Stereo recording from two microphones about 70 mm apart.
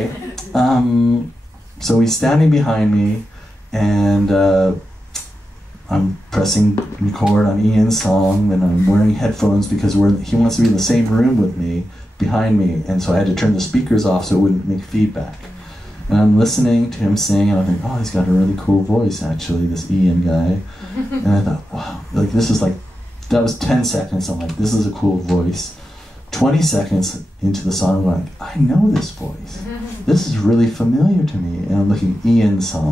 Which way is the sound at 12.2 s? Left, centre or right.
Centre.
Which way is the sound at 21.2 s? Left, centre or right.
Centre.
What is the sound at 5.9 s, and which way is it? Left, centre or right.
Speech, centre.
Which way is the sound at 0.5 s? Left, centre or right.
Centre.